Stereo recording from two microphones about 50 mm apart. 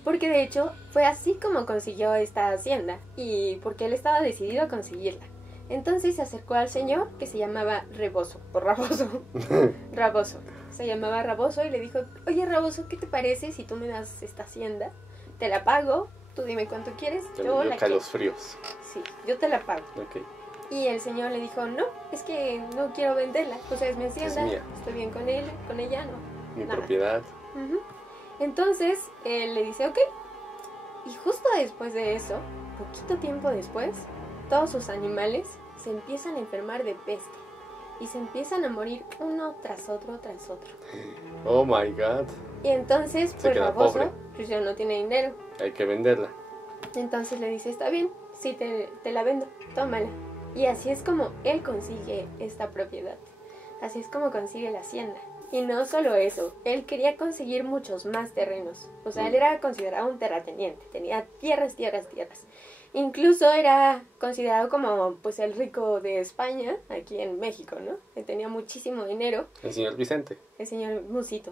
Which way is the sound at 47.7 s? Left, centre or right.
Left.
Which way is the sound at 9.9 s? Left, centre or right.
Left.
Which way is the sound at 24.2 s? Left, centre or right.
Centre.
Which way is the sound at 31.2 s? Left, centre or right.
Left.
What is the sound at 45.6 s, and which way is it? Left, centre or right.
Speech, centre.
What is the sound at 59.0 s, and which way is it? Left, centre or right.
A woman's voice, left.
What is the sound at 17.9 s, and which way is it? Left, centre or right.
Speech, centre.